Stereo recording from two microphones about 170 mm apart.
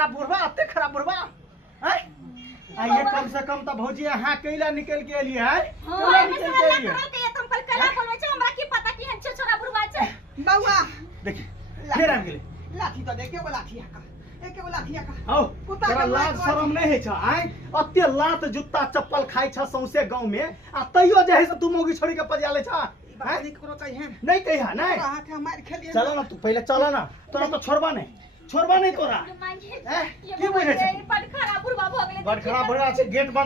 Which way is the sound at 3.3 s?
10° right (ahead or behind).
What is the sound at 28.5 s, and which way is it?
A man's voice, 50° left (ahead or behind).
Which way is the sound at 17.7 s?
15° left (ahead or behind).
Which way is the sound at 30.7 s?
15° left (ahead or behind).